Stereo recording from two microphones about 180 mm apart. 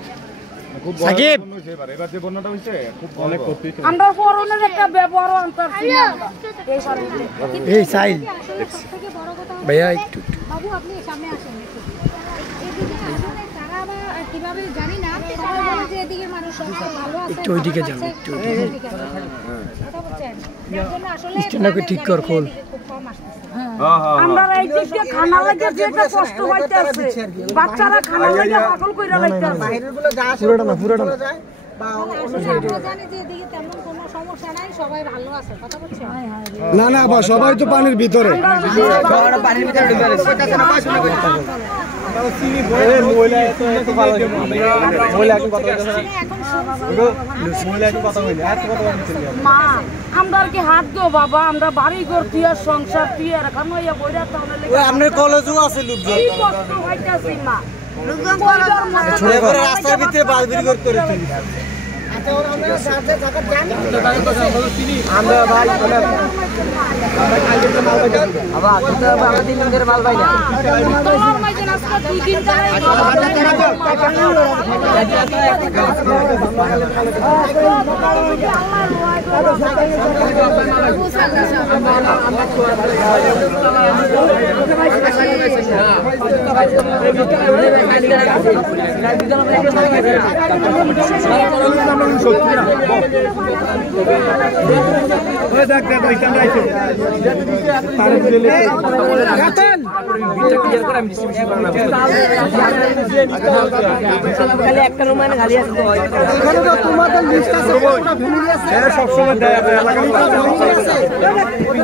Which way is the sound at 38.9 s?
35° left (ahead or behind).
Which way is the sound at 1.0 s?
25° left (ahead or behind).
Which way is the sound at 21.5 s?
5° right (ahead or behind).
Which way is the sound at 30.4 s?
5° right (ahead or behind).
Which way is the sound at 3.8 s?
15° left (ahead or behind).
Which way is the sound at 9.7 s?
10° left (ahead or behind).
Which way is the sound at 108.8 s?
10° left (ahead or behind).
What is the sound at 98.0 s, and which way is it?
Speech, 45° left (ahead or behind).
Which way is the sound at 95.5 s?
60° left (ahead or behind).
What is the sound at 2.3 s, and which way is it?
Speech, 50° left (ahead or behind).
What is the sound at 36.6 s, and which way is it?
Speech, 65° left (ahead or behind).